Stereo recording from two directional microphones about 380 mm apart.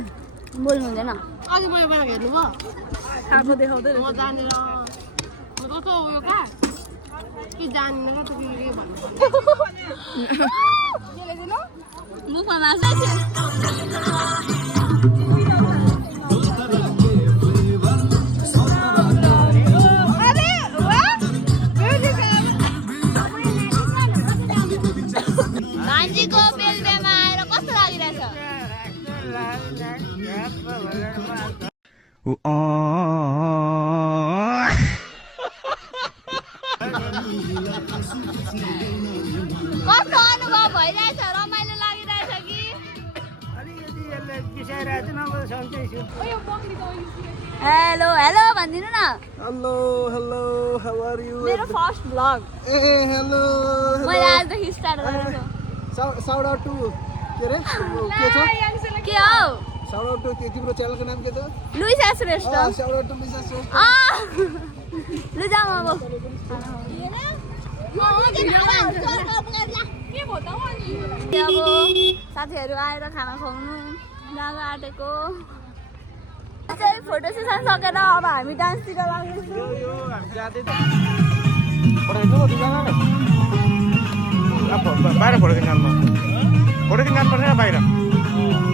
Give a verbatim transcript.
बोल हुँदैन अझै मैले बनाएको हेर्नु भयो खाएको देखाउँदै म जानेर म कस्तो उयो कहाँ के जानेन त के भन्नु मुखमा मासु भान्जीको बेलबेमा आएर कस्तो लागिरहेछ कस्तो अनुभव भइरहेछ रमाइलो लागिरहेछ कि हेलो हेलो भन्दिनु न hello hello how are you मेरो फर्स्ट ब्लग ए हेलो मैले आजदेखि स्टार्ट गरेको साउट आउट टु के रे के छ के हो साउट आउट टु तिम्रो च्यानलको नाम के छ Luisa Shrestha a shout out to Luisa Shrestha a लु जाऊ अब के भोता हो नि अब साथीहरु आएर खाना खुवाउनु जागा आटेको चाहिँ फोटो सेसन सकेर अब हामी डान्सतिर लाग्दैछौँ यो यो हामी जाँदै फोटो खिच्नु हो दुईजना नि अब बाहिर फोटो खिच्न फोटो खिच्न पर्छ बाहिर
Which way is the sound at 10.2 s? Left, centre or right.
Left.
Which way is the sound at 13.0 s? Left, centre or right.
Centre.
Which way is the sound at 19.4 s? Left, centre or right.
Left.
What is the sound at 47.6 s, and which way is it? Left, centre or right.
Speech, centre.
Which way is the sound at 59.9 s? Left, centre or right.
Centre.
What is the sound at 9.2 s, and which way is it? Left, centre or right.
Speech, centre.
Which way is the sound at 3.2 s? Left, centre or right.
Left.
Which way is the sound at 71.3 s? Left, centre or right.
Centre.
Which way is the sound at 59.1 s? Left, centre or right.
Centre.